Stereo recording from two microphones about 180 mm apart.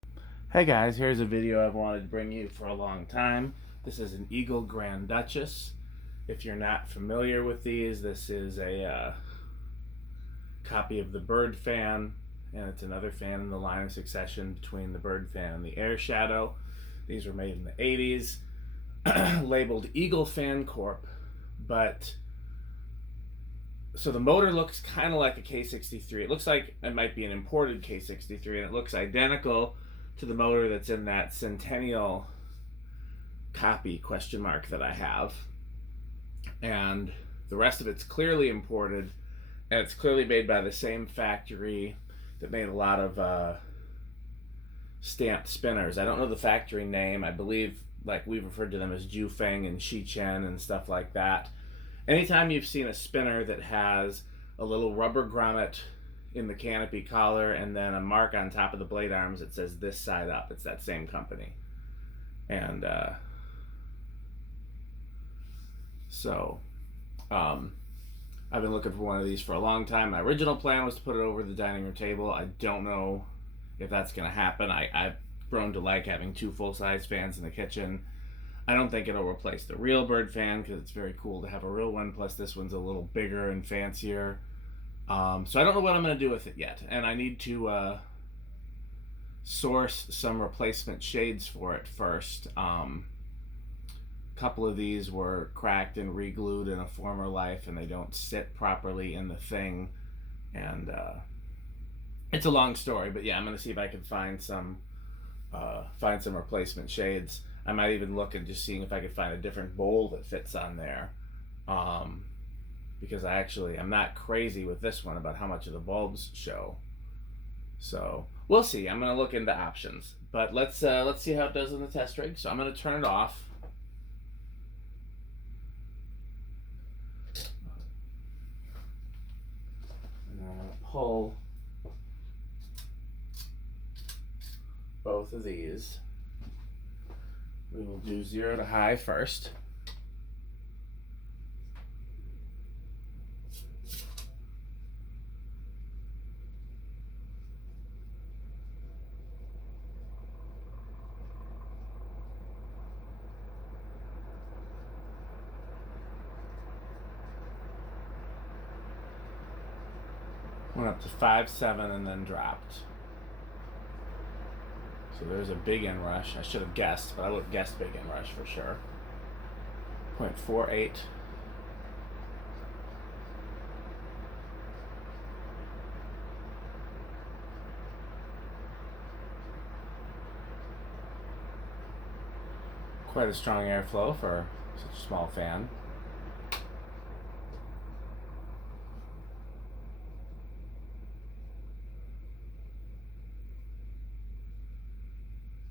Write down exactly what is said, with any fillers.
Hey guys, here's a video I've wanted to bring you for a long time. This is an Eagle Grand Duchess. If you're not familiar with these, this is a uh, copy of the Bird Fan, and it's another fan in the line of succession between the Bird Fan and the Air Shadow. These were made in the eighties, labeled Eagle Fan Corp, but so the motor looks kind of like a K sixty-three. It looks like it might be an imported K sixty-three, and it looks identical to the motor that's in that Centennial copy question mark that I have. And the rest of it's clearly imported, and it's clearly made by the same factory that made a lot of uh, stamped spinners. I don't know the factory name. I believe like we've referred to them as Jufeng and Shichen and stuff like that. Anytime you've seen a spinner that has a little rubber grommet in the canopy collar and then a mark on top of the blade arms that says this side up, it's that same company. And uh, so um, I've been looking for one of these for a long time. My original plan was to put it over the dining room table. I don't know if that's going to happen. I, I've grown to like having two full-size fans in the kitchen. I don't think it'll replace the real Bird Fan because it's very cool to have a real one, plus this one's a little bigger and fancier. Um, so I don't know what I'm going to do with it yet, and I need to uh, source some replacement shades for it first. Um, a couple of these were cracked and re-glued in a former life, and they don't sit properly in the thing, and uh, it's a long story, but yeah, I'm going to see if I can find some uh, find some replacement shades. I might even look at just seeing if I could find a different bowl that fits on there. Um, because I actually, I'm not crazy with this one about how much of the bulbs show. So, we'll see. I'm going to look into options. But let's uh, let's see how it does in the test rig. So I'm going to turn it off. And then I'm going to pull both of these. We will do zero to high first. Went up to five seven and then dropped. So there's a big inrush. I should have guessed, but I would have guessed big inrush for sure. zero point four eight. Quite a strong airflow for such a small fan.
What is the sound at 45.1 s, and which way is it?
Speech, 35° left (ahead or behind).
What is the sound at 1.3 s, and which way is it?
Speech, 45° left (ahead or behind).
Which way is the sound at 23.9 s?
35° left (ahead or behind).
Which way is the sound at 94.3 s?
40° left (ahead or behind).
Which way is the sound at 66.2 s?
35° left (ahead or behind).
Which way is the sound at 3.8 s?
35° left (ahead or behind).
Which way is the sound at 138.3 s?
55° left (ahead or behind).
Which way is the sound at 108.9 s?
40° left (ahead or behind).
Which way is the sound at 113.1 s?
35° left (ahead or behind).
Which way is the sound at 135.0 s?
15° left (ahead or behind).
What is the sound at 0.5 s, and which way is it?
Speech, 20° left (ahead or behind).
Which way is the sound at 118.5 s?
35° left (ahead or behind).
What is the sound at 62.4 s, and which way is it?
Speech, 40° left (ahead or behind).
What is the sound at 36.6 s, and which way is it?
Speech, 40° left (ahead or behind).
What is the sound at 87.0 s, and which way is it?
Speech, 45° left (ahead or behind).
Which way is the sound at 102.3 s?
40° left (ahead or behind).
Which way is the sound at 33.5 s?
40° left (ahead or behind).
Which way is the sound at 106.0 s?
40° left (ahead or behind).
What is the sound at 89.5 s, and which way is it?
Speech, 40° left (ahead or behind).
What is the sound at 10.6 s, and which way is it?
Speech, 35° left (ahead or behind).